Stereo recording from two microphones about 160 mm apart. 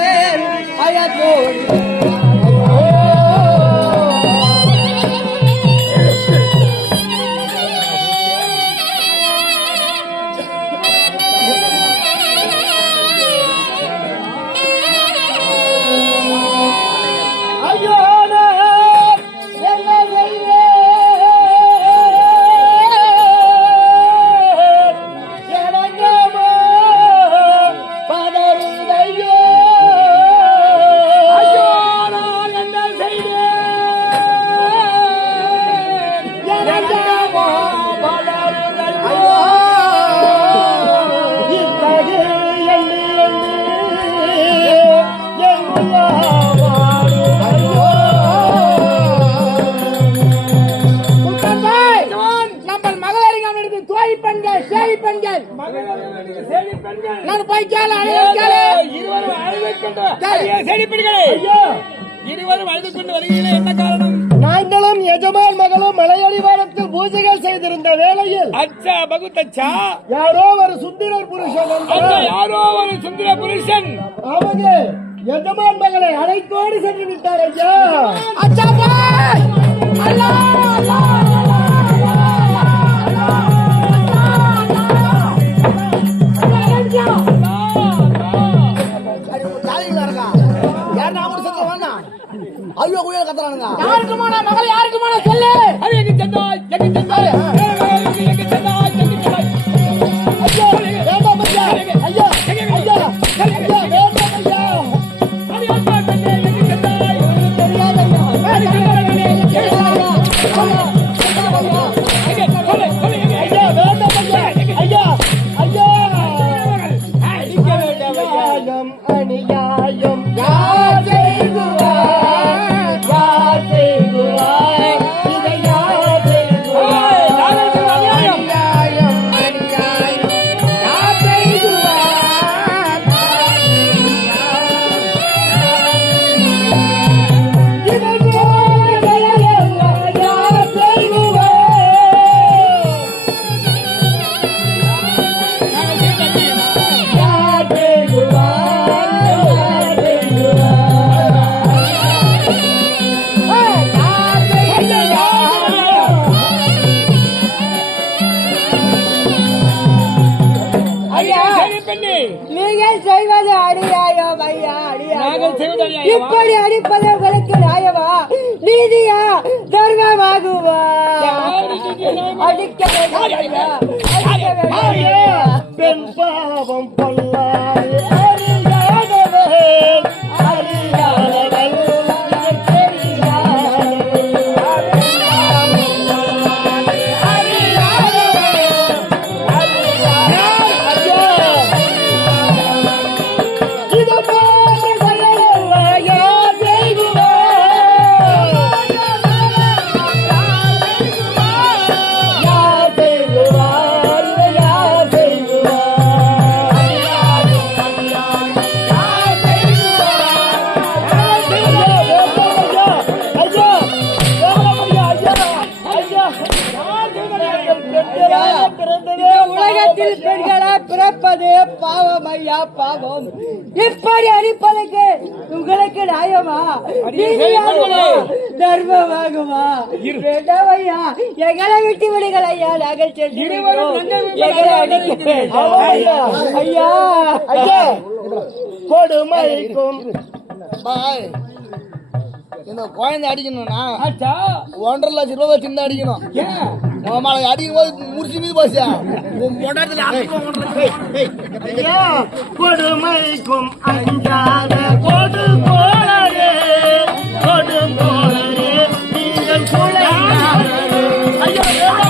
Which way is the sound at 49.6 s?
25° right (ahead or behind).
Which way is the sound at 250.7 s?
Centre (ahead or behind).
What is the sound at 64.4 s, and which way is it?
A woman's voice, 20° right (ahead or behind).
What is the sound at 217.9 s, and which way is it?
Music, 25° right (ahead or behind).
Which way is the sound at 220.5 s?
25° right (ahead or behind).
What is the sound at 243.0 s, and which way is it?
A man's voice, 5° right (ahead or behind).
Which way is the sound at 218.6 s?
10° left (ahead or behind).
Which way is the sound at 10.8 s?
10° right (ahead or behind).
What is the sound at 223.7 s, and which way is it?
A man's voice, 20° right (ahead or behind).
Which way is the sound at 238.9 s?
20° left (ahead or behind).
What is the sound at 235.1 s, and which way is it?
Speech, centre (ahead or behind).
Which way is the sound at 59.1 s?
20° right (ahead or behind).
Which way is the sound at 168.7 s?
20° left (ahead or behind).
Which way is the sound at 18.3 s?
15° right (ahead or behind).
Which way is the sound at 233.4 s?
20° right (ahead or behind).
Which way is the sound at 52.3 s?
5° right (ahead or behind).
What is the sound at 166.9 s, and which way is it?
Music, 20° left (ahead or behind).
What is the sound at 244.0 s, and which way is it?
Speech, 20° right (ahead or behind).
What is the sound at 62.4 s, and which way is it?
Speech, 15° right (ahead or behind).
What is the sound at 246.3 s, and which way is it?
Speech, 25° right (ahead or behind).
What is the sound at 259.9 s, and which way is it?
Music, 20° right (ahead or behind).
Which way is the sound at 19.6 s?
25° right (ahead or behind).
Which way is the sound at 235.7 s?
20° left (ahead or behind).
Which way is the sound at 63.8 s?
15° right (ahead or behind).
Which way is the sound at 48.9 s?
5° right (ahead or behind).